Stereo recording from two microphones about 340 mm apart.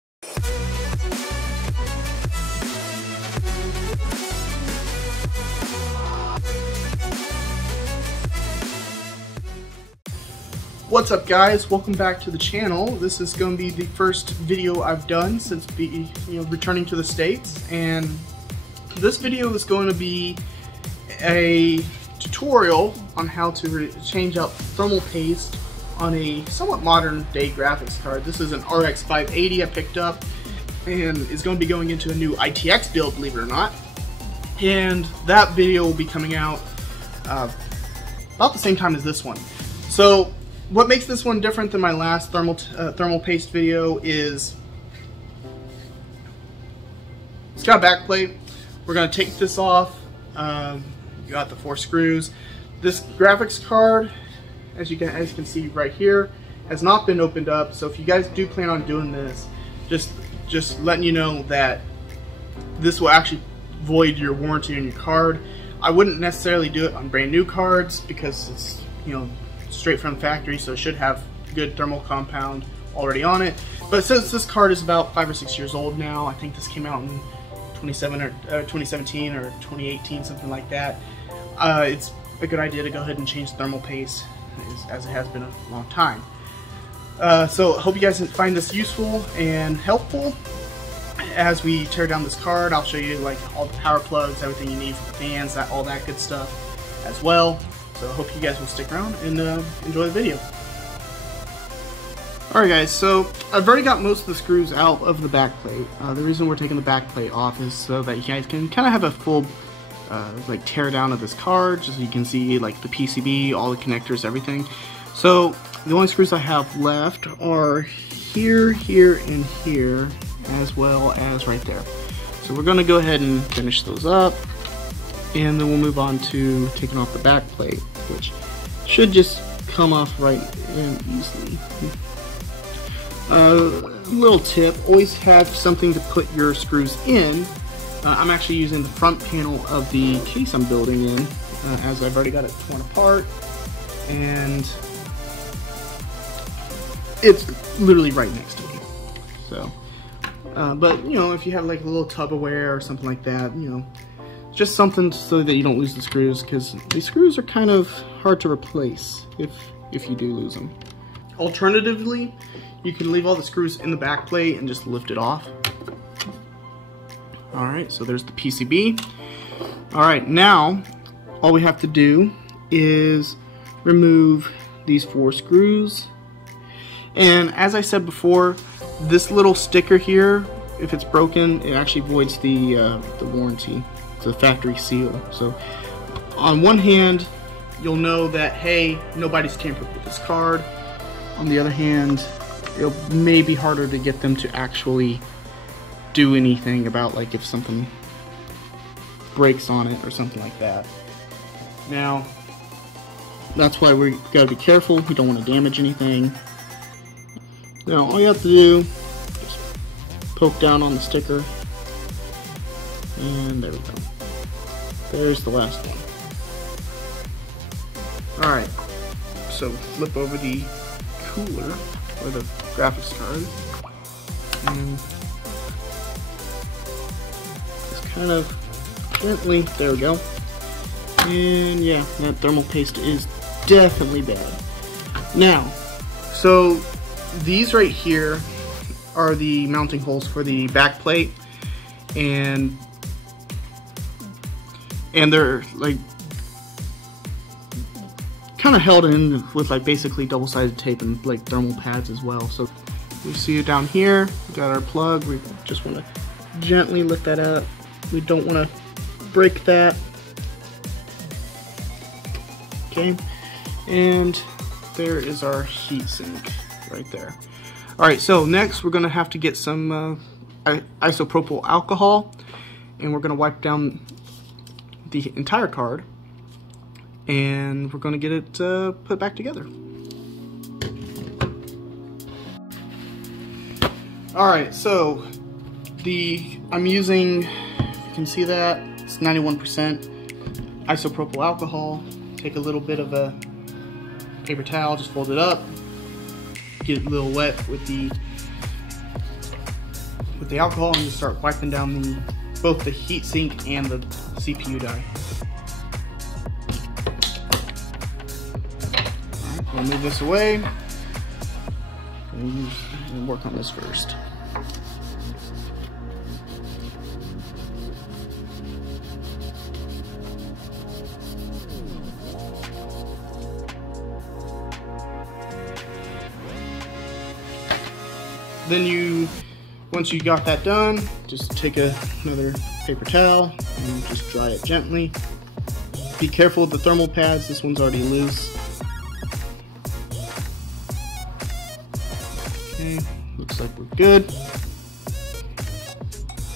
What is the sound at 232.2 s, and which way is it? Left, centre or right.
Speech, left.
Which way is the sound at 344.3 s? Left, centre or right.
Centre.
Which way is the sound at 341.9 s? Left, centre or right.
Centre.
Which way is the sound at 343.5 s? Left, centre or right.
Left.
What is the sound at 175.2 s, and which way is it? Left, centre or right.
Speech, left.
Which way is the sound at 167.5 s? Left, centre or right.
Centre.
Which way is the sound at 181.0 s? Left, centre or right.
Centre.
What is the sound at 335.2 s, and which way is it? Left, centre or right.
Music, centre.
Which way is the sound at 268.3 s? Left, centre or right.
Centre.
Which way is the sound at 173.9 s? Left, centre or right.
Left.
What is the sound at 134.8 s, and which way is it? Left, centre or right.
Speech, left.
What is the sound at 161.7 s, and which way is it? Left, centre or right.
Speech, centre.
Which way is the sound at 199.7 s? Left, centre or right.
Left.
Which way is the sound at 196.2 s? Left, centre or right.
Centre.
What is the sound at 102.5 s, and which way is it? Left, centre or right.
Speech, centre.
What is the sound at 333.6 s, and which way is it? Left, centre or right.
Music, centre.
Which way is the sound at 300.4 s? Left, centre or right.
Centre.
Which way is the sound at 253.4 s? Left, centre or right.
Centre.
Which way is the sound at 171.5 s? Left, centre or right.
Left.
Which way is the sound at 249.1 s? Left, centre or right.
Centre.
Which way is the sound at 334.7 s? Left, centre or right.
Left.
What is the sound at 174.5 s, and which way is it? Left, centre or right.
Music, left.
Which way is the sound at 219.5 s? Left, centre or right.
Centre.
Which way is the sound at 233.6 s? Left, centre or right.
Left.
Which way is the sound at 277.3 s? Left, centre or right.
Centre.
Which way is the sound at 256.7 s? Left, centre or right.
Left.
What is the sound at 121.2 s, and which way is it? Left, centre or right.
Speech, centre.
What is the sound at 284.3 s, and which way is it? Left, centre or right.
Speech, centre.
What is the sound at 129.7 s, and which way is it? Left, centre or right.
Speech, left.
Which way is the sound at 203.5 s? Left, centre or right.
Left.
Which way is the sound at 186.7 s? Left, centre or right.
Centre.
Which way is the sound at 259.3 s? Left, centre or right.
Left.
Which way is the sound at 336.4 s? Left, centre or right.
Left.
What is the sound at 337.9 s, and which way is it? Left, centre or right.
Music, centre.